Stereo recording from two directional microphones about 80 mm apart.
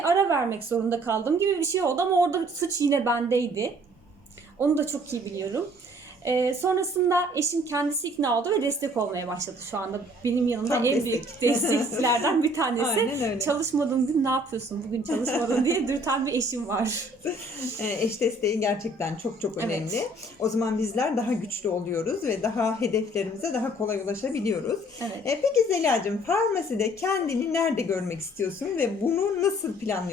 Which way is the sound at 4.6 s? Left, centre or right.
Right.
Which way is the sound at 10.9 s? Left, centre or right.
Left.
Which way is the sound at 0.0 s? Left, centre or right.
Right.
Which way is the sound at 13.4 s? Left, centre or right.
Right.